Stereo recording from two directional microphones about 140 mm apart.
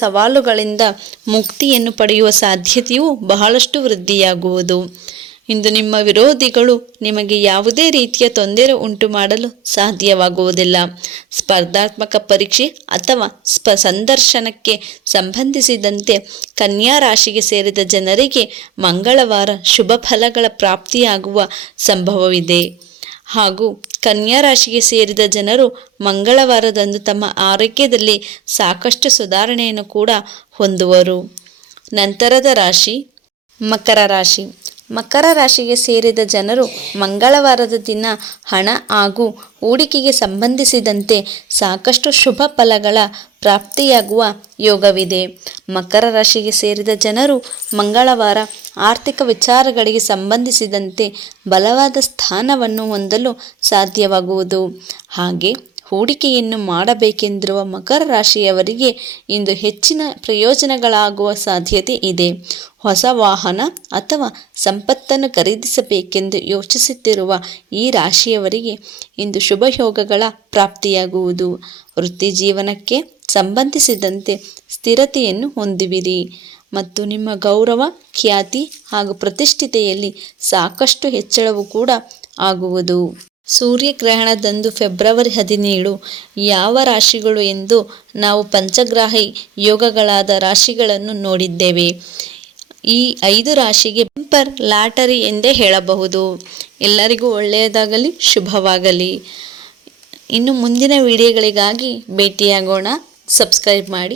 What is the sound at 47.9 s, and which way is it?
Speech, 15° right (ahead or behind).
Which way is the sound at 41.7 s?
20° right (ahead or behind).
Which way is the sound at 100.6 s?
35° right (ahead or behind).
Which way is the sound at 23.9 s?
45° right (ahead or behind).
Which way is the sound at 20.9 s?
45° right (ahead or behind).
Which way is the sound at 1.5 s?
55° right (ahead or behind).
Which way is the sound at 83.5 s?
30° right (ahead or behind).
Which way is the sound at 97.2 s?
30° right (ahead or behind).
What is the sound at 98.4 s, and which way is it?
Speech, 45° right (ahead or behind).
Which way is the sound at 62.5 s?
25° right (ahead or behind).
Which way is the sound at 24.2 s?
45° right (ahead or behind).